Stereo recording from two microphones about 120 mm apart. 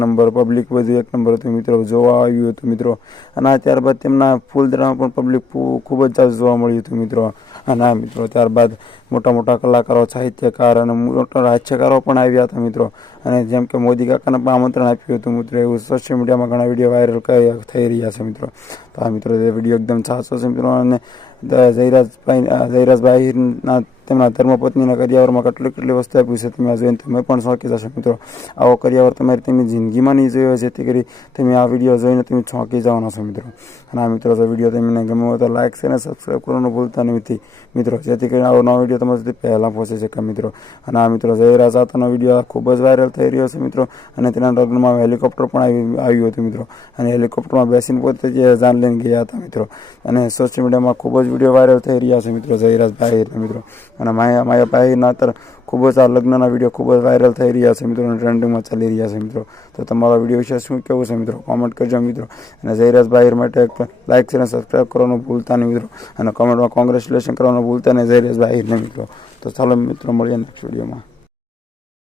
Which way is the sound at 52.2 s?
65° left (ahead or behind).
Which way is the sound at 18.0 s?
35° left (ahead or behind).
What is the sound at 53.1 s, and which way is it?
Speech, 35° left (ahead or behind).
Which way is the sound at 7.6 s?
45° left (ahead or behind).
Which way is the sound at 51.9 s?
40° left (ahead or behind).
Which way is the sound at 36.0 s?
30° left (ahead or behind).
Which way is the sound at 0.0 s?
30° left (ahead or behind).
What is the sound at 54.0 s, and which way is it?
A man's voice, 25° left (ahead or behind).